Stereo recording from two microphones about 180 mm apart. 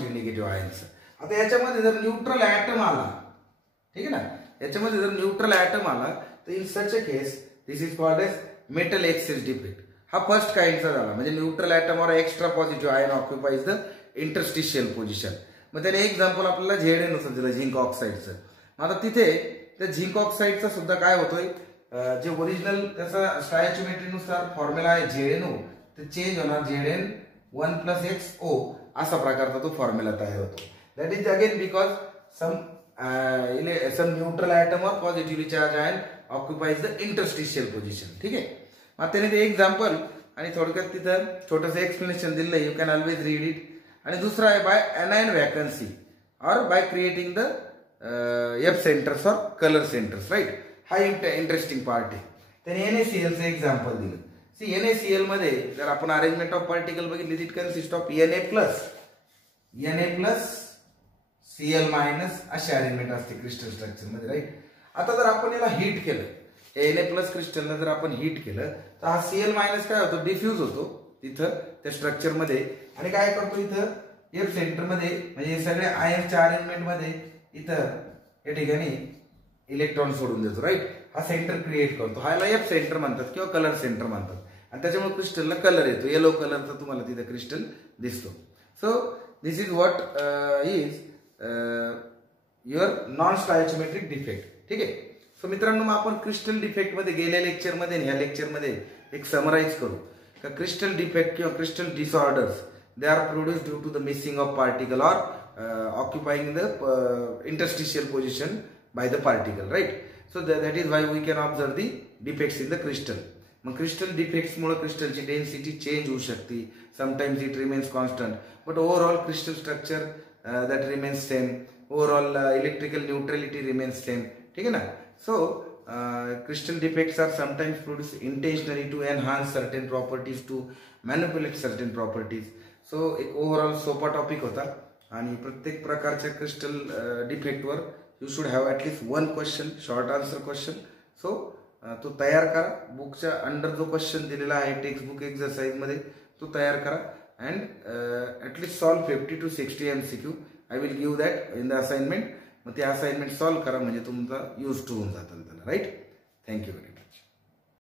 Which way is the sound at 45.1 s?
10° right (ahead or behind).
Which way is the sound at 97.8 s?
Centre (ahead or behind).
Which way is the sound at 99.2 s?
10° right (ahead or behind).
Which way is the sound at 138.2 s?
5° right (ahead or behind).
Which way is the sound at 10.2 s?
15° right (ahead or behind).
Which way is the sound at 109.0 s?
5° right (ahead or behind).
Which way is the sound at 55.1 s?
10° right (ahead or behind).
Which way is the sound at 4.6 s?
10° right (ahead or behind).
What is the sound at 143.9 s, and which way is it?
A man's voice, 5° right (ahead or behind).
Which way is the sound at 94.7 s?
5° right (ahead or behind).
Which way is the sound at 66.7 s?
15° right (ahead or behind).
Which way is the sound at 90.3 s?
25° right (ahead or behind).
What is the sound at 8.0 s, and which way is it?
A man's voice, 5° right (ahead or behind).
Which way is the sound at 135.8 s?
10° right (ahead or behind).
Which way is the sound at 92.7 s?
Centre (ahead or behind).